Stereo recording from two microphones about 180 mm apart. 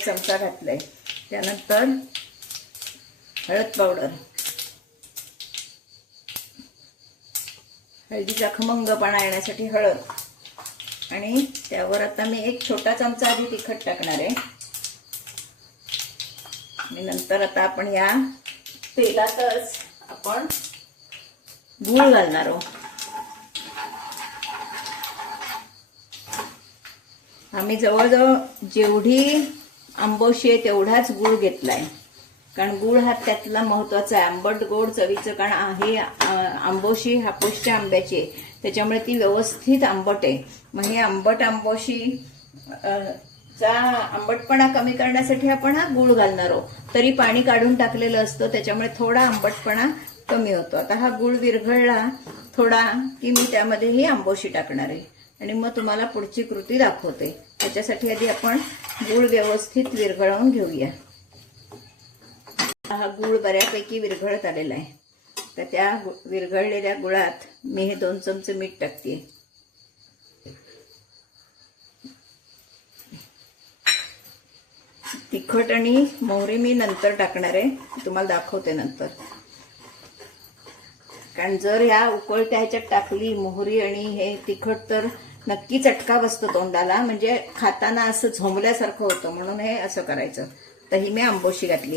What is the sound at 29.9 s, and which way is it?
Speech, 55° left (ahead or behind).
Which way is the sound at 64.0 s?
55° left (ahead or behind).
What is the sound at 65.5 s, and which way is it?
A woman's voice, 60° left (ahead or behind).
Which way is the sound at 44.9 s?
60° left (ahead or behind).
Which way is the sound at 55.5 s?
60° left (ahead or behind).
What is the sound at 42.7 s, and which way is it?
Speech, 60° left (ahead or behind).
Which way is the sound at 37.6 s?
55° left (ahead or behind).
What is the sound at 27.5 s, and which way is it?
Speech, 60° left (ahead or behind).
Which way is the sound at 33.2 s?
50° left (ahead or behind).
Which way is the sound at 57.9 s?
60° left (ahead or behind).